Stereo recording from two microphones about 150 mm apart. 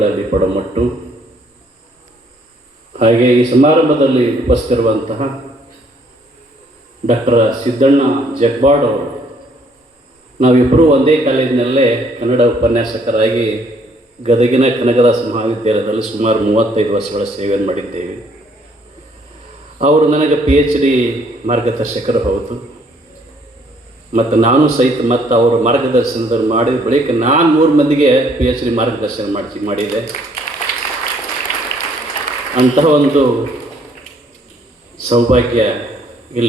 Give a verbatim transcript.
ಪಡಮಟ್ಟು ಹಾಗೆ ಈ ಸಮಾರಂಭದಲ್ಲಿ ಉಪಸ್ಥಿತಿರುವಂತಹ ಡಾಕ್ಟರ್ ಸಿದ್ದಣ್ಣ ಜಗ್ಬಾಡ್ ಅವರು, ನಾವಿಬ್ಬರೂ ಒಂದೇ ಕಾಲೇಜಿನಲ್ಲೇ ಕನ್ನಡ ಉಪನ್ಯಾಸಕರಾಗಿ ಗದಗಿನ ಕನಕದಾಸ ಮಹಾವಿದ್ಯಾಲಯದಲ್ಲಿ ಸುಮಾರು ಮೂವತ್ತೈದು ವರ್ಷಗಳ ಸೇವೆಯನ್ನು ಮಾಡಿದ್ದೇವೆ. ಅವರು ನನಗೆ ಪಿ ಎಚ್ ಡಿ ಮಾರ್ಗದರ್ಶಕರು ಹೌದು, ಮತ್ತು ನಾನು ಸಹಿತ ಮತ್ತು ಅವರು ಮಾರ್ಗದರ್ಶನದಲ್ಲಿ ಮಾಡಿದ ಬಳಿಕ ನಾನು ಮೂರು ಮಂದಿಗೆ ಪಿ ಎಚ್ ಡಿ ಮಾರ್ಗದರ್ಶನ ಮಾಡಿಸಿ ಮಾಡಿದೆ. ಅಂತಹ ಒಂದು ಸೌಭಾಗ್ಯ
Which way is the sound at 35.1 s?
45° right (ahead or behind).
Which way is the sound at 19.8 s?
50° right (ahead or behind).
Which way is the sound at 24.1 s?
50° right (ahead or behind).